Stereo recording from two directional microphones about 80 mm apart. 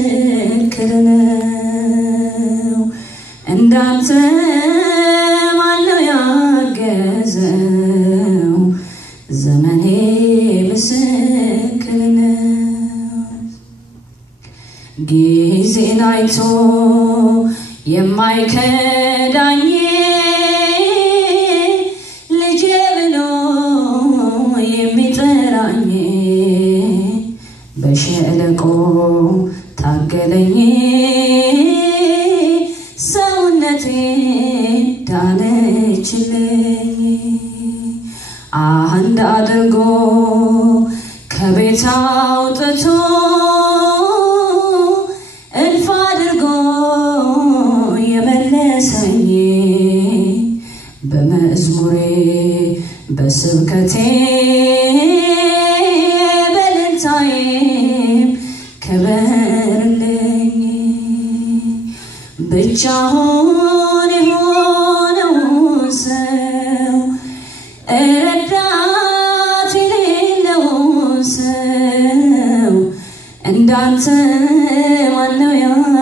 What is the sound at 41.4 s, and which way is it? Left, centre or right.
Female singing, left.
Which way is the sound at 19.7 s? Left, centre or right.
Left.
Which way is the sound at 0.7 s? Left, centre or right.
Left.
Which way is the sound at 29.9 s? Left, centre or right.
Left.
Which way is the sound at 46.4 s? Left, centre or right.
Left.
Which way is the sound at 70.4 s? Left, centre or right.
Left.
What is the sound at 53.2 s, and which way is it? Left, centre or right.
Music, left.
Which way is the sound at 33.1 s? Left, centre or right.
Left.